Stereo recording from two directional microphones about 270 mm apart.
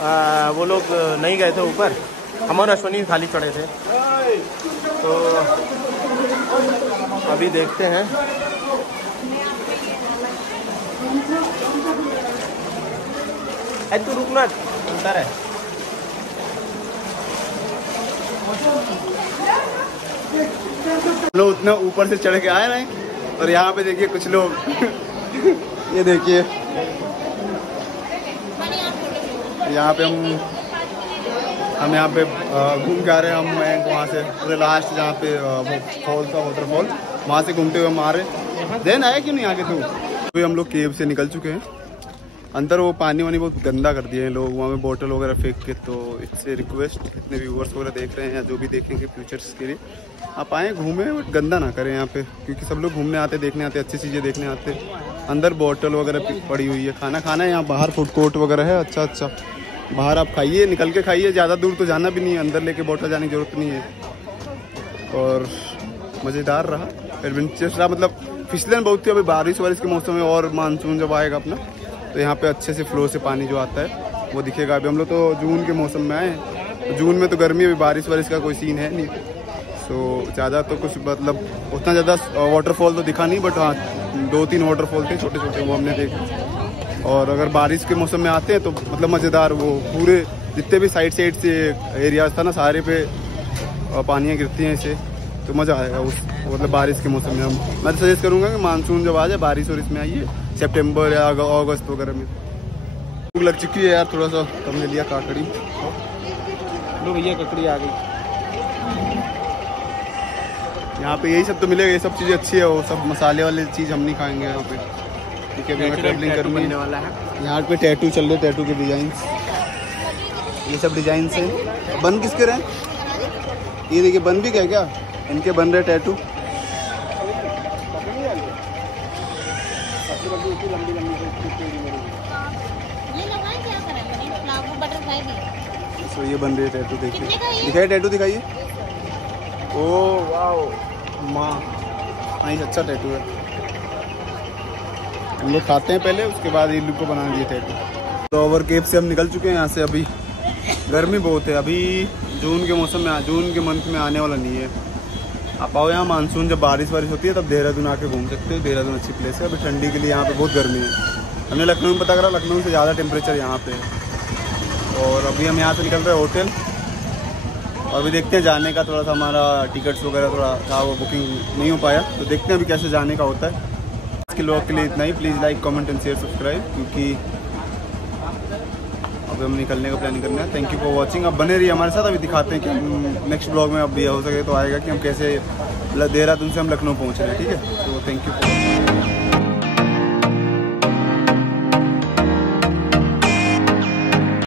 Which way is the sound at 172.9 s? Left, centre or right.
Centre.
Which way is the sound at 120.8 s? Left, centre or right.
Centre.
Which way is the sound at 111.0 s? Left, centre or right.
Centre.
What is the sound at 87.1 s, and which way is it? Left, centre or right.
Speech, centre.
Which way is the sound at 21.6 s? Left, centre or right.
Centre.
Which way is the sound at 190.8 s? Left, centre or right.
Right.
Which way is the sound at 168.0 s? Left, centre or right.
Centre.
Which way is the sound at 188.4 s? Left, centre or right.
Centre.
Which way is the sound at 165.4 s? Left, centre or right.
Centre.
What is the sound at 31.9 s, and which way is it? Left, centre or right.
Speech, centre.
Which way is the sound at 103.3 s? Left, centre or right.
Centre.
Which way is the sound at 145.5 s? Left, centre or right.
Centre.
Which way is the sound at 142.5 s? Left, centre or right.
Centre.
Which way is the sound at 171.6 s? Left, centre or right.
Centre.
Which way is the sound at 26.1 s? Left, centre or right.
Centre.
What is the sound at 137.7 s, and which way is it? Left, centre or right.
Speech, centre.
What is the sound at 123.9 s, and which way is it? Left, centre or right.
Speech, centre.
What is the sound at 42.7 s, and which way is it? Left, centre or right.
Speech, centre.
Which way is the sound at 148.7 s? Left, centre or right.
Centre.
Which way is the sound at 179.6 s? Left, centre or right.
Centre.